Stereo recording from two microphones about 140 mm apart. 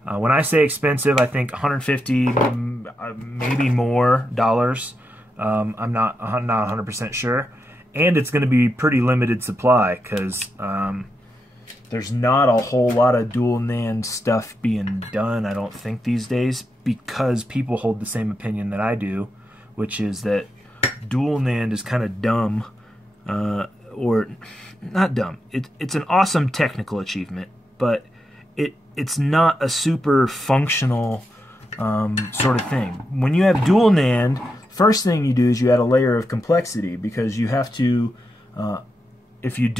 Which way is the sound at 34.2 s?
25° left (ahead or behind).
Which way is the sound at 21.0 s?
5° left (ahead or behind).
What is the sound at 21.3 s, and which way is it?
Speech, 5° right (ahead or behind).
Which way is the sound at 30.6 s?
15° left (ahead or behind).